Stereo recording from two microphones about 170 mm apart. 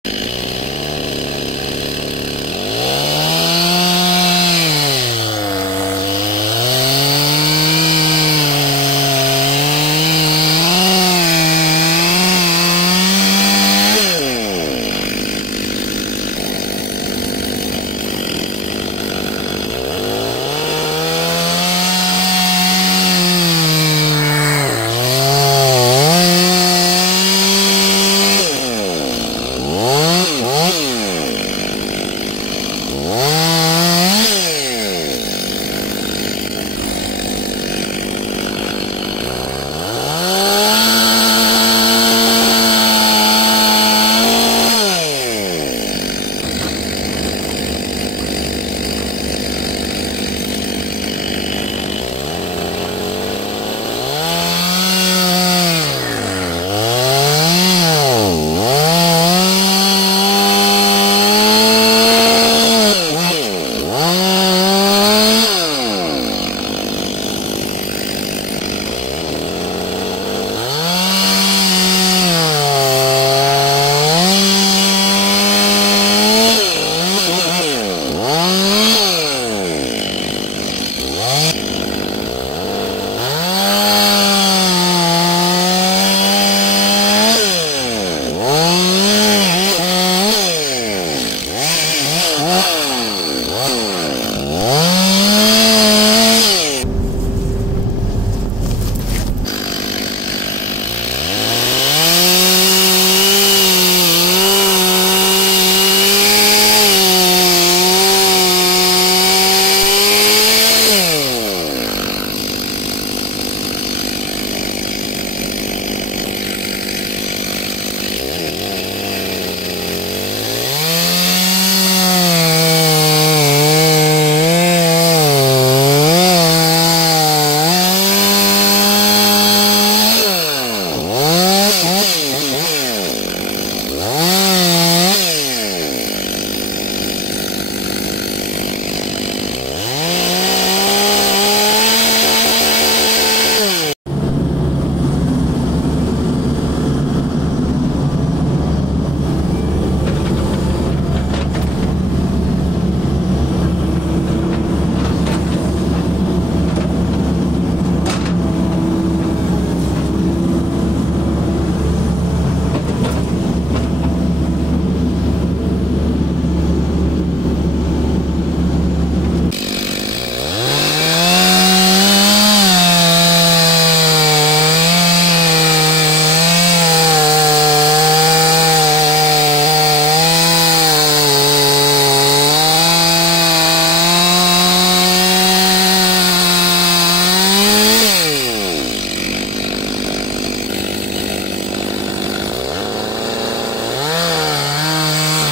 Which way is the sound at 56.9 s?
30° left (ahead or behind).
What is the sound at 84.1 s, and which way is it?
Chainsaw, 30° left (ahead or behind).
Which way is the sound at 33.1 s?
30° left (ahead or behind).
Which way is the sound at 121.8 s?
35° left (ahead or behind).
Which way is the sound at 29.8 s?
30° left (ahead or behind).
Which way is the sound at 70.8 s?
30° left (ahead or behind).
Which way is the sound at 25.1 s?
25° left (ahead or behind).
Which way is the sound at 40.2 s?
30° left (ahead or behind).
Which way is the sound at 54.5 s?
30° left (ahead or behind).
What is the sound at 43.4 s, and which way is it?
Chainsaw, 30° left (ahead or behind).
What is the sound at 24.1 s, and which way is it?
Chainsaw, 15° left (ahead or behind).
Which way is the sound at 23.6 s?
45° left (ahead or behind).